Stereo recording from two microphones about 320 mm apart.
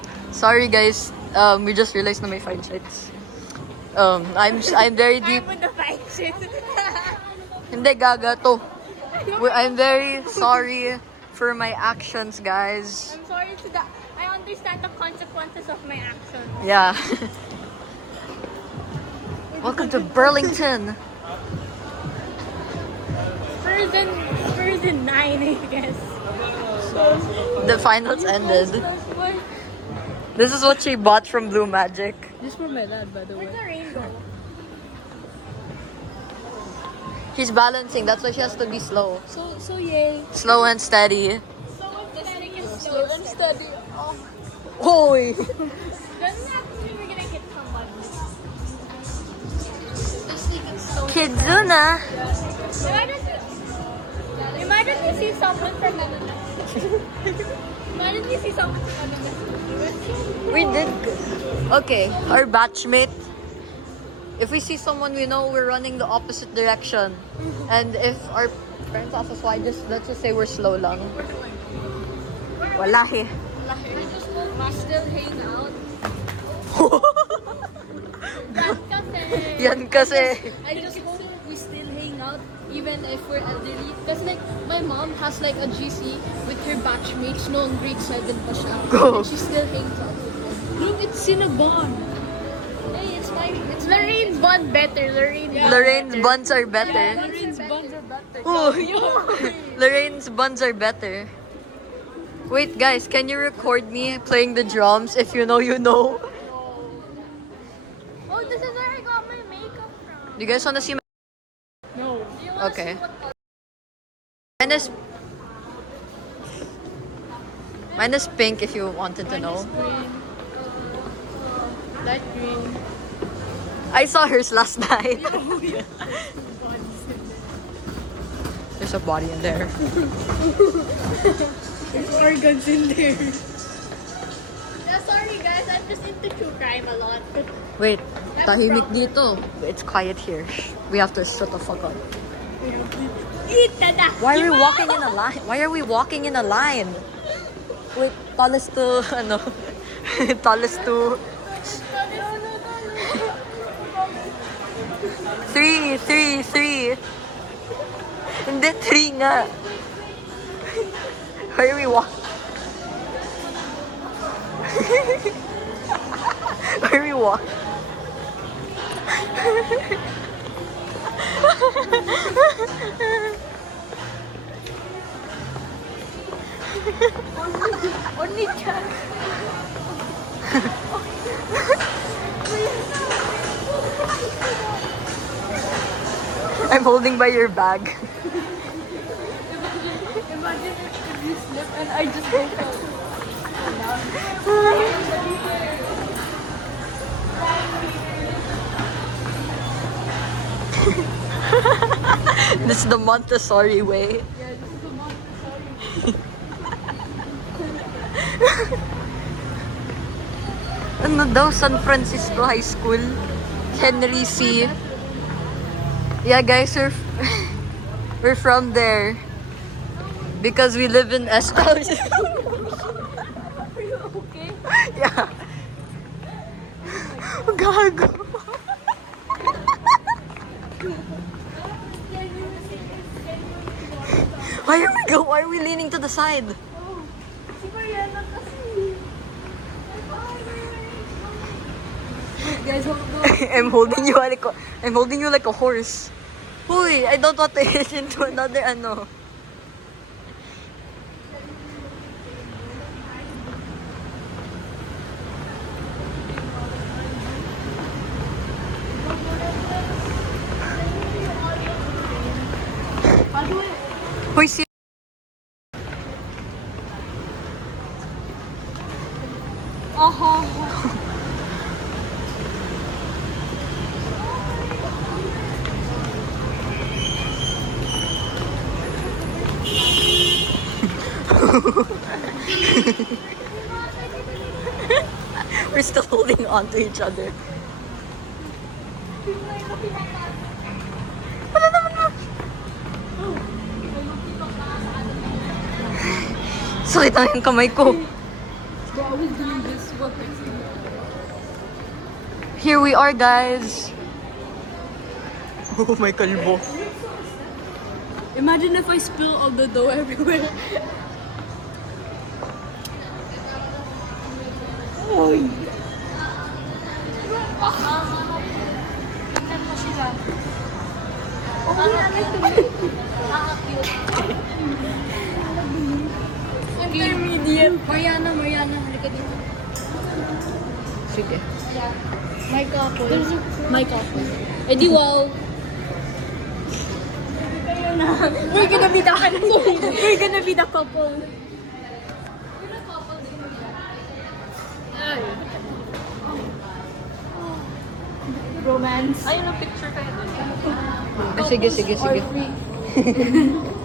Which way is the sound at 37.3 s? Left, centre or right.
Centre.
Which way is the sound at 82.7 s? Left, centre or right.
Centre.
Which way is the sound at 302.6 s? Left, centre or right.
Centre.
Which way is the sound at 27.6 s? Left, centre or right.
Centre.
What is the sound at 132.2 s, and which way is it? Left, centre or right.
Speech, left.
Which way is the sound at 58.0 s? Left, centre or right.
Right.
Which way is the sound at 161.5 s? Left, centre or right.
Centre.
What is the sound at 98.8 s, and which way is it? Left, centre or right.
Speech, centre.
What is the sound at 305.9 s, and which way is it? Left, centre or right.
A woman's voice, right.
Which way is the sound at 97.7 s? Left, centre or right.
Centre.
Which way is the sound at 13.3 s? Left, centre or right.
Right.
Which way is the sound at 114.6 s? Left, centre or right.
Centre.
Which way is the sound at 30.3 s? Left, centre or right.
Centre.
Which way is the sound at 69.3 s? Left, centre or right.
Right.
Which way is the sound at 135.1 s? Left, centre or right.
Left.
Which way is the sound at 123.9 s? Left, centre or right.
Centre.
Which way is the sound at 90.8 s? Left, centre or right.
Centre.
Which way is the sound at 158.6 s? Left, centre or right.
Centre.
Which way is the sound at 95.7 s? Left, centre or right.
Centre.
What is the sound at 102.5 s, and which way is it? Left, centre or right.
Speech, centre.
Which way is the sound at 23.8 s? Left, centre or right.
Right.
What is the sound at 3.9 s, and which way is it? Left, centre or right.
Speech, centre.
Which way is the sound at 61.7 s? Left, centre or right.
Right.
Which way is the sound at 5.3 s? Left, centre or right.
Right.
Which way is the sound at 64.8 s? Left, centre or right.
Right.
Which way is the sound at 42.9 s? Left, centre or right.
Right.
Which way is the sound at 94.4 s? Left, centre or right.
Right.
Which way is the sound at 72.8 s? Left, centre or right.
Centre.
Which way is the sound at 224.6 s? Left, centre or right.
Centre.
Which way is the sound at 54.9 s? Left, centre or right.
Right.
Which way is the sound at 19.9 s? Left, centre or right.
Centre.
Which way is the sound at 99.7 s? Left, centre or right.
Centre.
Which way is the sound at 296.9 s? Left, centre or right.
Centre.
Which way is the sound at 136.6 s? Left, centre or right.
Left.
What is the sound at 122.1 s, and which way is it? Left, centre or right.
Speech, left.